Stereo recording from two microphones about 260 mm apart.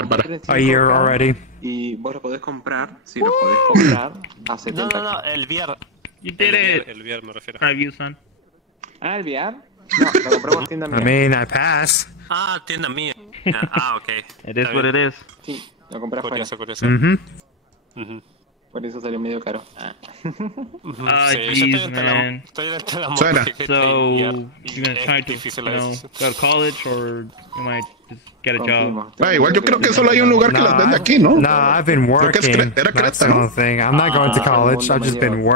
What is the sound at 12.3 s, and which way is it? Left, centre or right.
Speech, right.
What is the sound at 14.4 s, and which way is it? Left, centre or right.
A man's voice, left.